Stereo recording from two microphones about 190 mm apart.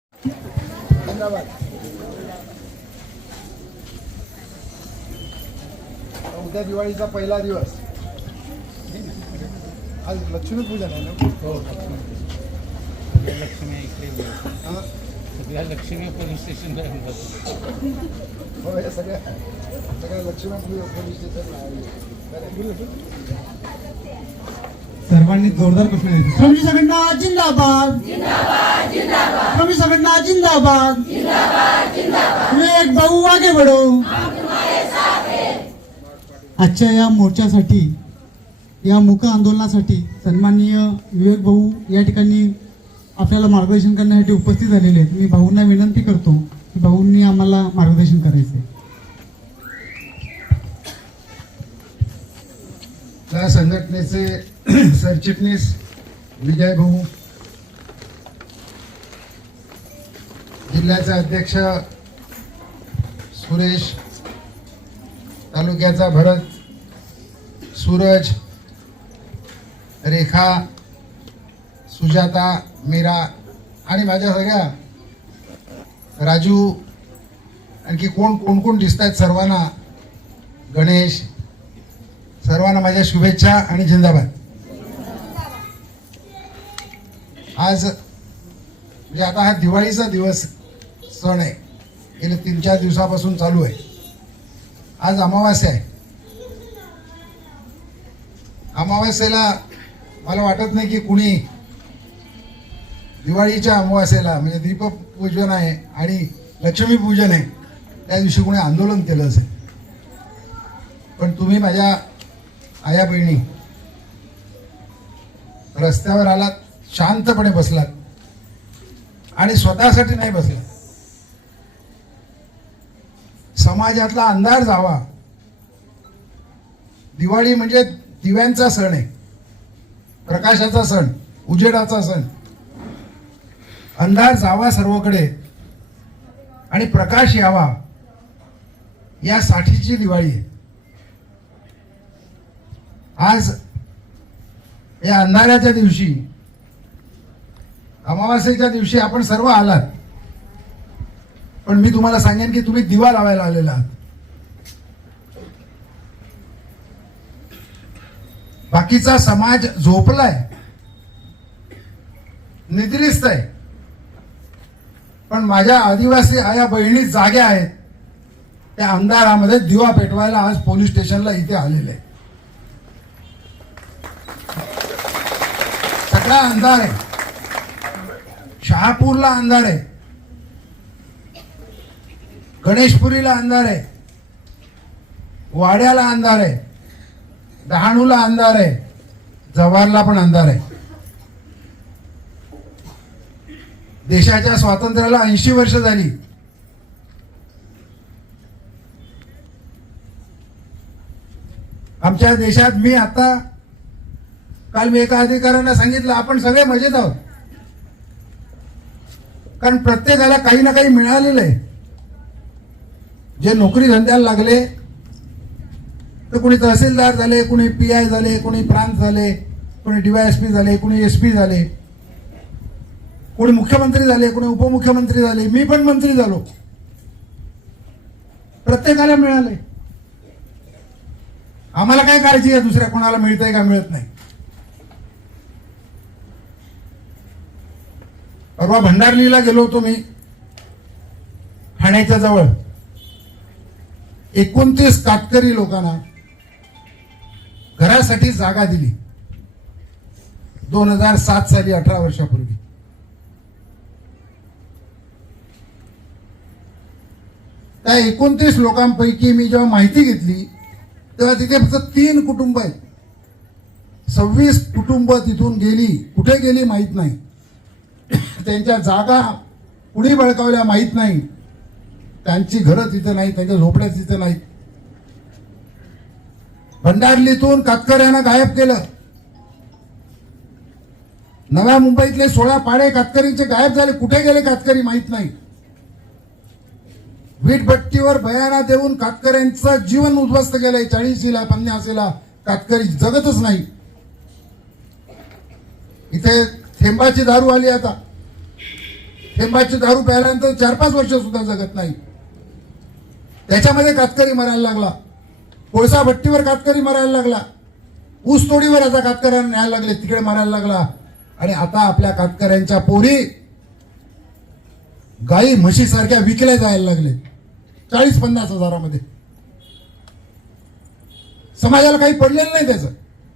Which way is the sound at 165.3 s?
25° left (ahead or behind).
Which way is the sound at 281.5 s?
30° left (ahead or behind).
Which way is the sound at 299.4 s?
25° left (ahead or behind).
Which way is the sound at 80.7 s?
40° left (ahead or behind).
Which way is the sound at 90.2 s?
20° left (ahead or behind).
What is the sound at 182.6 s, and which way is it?
A man's voice, 30° left (ahead or behind).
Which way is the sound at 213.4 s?
30° left (ahead or behind).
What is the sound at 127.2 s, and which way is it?
A man's voice, 40° left (ahead or behind).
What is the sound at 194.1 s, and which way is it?
A man's voice, 25° left (ahead or behind).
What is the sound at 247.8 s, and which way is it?
A man's voice, 30° left (ahead or behind).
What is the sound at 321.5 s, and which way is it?
A man's voice, 30° left (ahead or behind).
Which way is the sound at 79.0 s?
40° left (ahead or behind).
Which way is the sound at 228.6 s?
30° left (ahead or behind).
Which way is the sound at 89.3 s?
40° left (ahead or behind).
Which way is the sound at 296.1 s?
25° left (ahead or behind).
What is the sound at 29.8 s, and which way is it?
A man's voice, 30° left (ahead or behind).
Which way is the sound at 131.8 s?
20° left (ahead or behind).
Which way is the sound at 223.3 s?
30° left (ahead or behind).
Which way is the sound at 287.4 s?
25° left (ahead or behind).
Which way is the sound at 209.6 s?
30° left (ahead or behind).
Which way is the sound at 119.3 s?
40° left (ahead or behind).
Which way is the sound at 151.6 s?
30° left (ahead or behind).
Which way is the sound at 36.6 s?
20° left (ahead or behind).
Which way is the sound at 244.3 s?
30° left (ahead or behind).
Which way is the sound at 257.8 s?
25° left (ahead or behind).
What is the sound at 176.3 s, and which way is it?
A man's voice, 25° left (ahead or behind).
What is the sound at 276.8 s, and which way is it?
A man's voice, 30° left (ahead or behind).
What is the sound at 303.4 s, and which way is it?
A man's voice, 30° left (ahead or behind).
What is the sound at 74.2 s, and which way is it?
Speech, 40° left (ahead or behind).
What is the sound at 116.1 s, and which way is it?
A man's voice, 40° left (ahead or behind).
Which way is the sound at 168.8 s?
30° left (ahead or behind).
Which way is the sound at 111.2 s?
35° left (ahead or behind).